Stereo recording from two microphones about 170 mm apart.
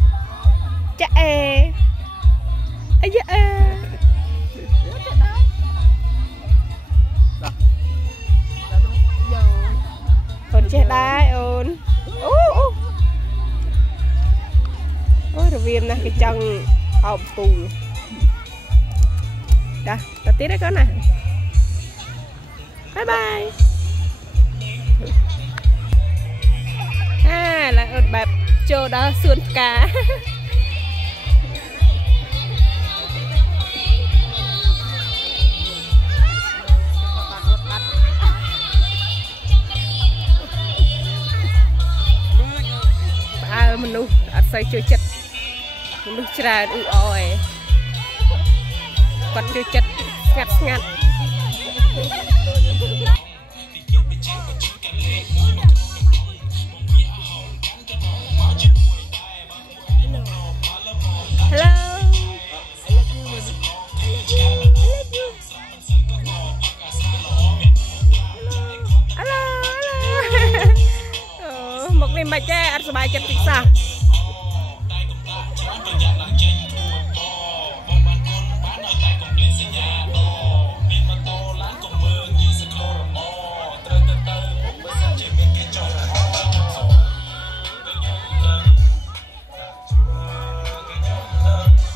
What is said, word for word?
Chà ê. Ây da ê. Còn chết đai ôn. Ô ô. Ôi rồi viêm nè cái chân ổng pù. Đó, tập tiếp đấy con nè. Bye bye. À là ôn bạp chỗ đó xuân cá. À mình nu ăn say chơi chất mình nu trà u oi còn chơi chất ngặt ngặt hello mà che ăn sờ bài chặt thịt sao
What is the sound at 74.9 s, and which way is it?
Music, 40° left (ahead or behind).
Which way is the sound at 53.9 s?
60° left (ahead or behind).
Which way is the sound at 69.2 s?
5° left (ahead or behind).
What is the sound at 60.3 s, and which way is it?
Music, 60° left (ahead or behind).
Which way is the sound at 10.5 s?
10° left (ahead or behind).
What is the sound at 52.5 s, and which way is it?
Music, 40° right (ahead or behind).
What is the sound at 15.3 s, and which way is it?
Music, centre (ahead or behind).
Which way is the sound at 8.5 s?
65° right (ahead or behind).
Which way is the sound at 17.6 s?
70° right (ahead or behind).